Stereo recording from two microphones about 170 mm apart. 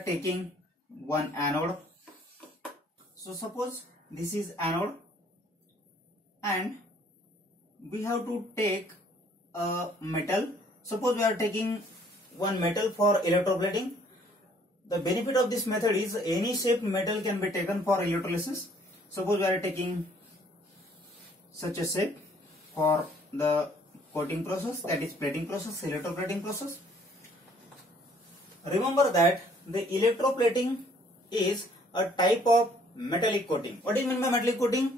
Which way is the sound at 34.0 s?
15° left (ahead or behind).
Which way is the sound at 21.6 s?
20° left (ahead or behind).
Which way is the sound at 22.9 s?
15° left (ahead or behind).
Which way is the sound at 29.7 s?
25° left (ahead or behind).